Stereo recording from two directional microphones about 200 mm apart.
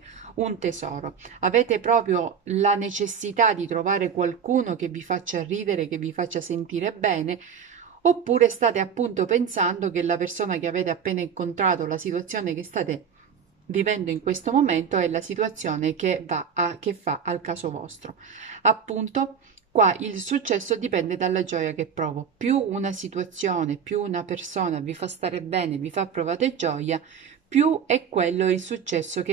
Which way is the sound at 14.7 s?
40° right (ahead or behind).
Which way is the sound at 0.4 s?
35° right (ahead or behind).